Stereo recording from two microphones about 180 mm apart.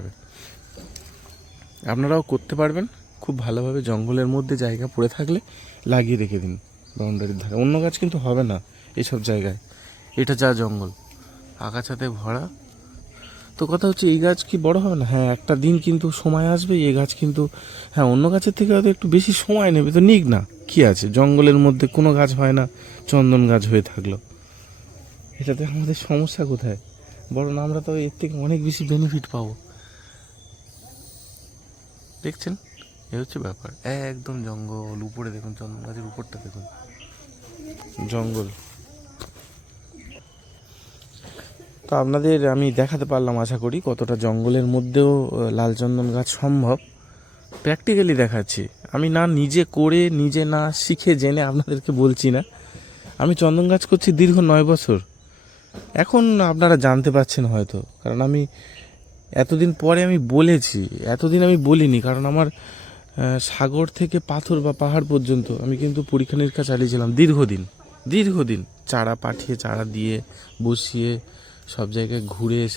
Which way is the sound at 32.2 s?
Centre (ahead or behind).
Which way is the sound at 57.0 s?
15° right (ahead or behind).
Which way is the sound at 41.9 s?
10° left (ahead or behind).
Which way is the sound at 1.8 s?
10° right (ahead or behind).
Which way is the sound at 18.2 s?
35° right (ahead or behind).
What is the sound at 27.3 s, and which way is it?
Speech, 40° right (ahead or behind).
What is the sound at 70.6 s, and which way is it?
Speech, 30° left (ahead or behind).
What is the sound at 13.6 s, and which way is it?
Speech, 20° right (ahead or behind).